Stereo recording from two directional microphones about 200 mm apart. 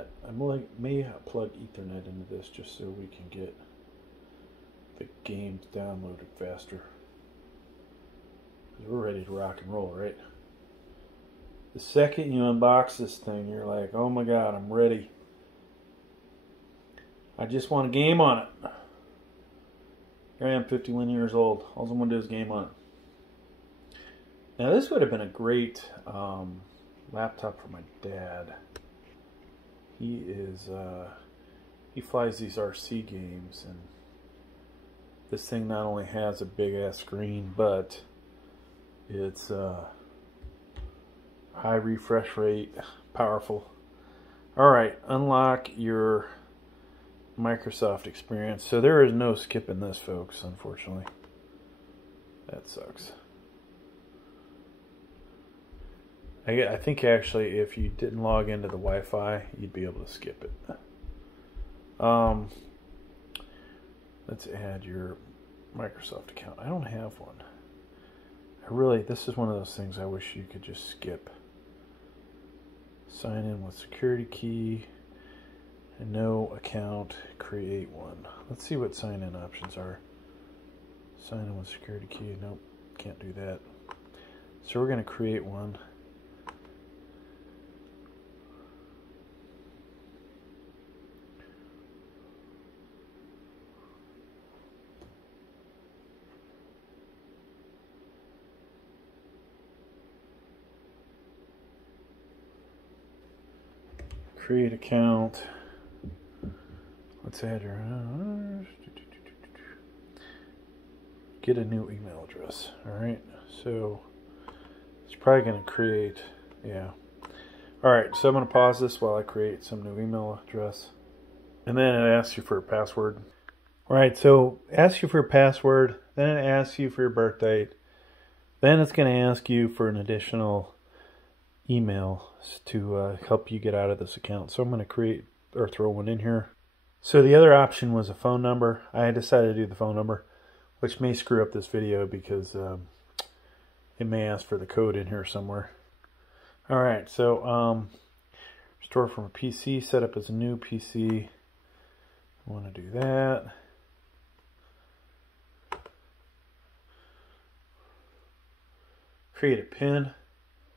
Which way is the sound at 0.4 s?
30° right (ahead or behind).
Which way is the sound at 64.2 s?
10° left (ahead or behind).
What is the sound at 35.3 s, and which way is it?
Speech, 10° right (ahead or behind).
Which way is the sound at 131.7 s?
10° right (ahead or behind).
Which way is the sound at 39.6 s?
25° right (ahead or behind).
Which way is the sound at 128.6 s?
10° right (ahead or behind).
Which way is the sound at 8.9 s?
30° right (ahead or behind).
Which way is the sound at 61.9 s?
10° left (ahead or behind).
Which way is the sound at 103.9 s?
50° right (ahead or behind).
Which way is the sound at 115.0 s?
5° left (ahead or behind).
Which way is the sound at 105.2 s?
15° right (ahead or behind).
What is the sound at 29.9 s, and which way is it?
Speech, 15° right (ahead or behind).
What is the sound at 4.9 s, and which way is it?
Speech, 30° right (ahead or behind).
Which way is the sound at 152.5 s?
10° left (ahead or behind).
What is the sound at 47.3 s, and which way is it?
Speech, 5° right (ahead or behind).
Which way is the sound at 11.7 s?
30° right (ahead or behind).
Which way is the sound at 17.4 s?
30° right (ahead or behind).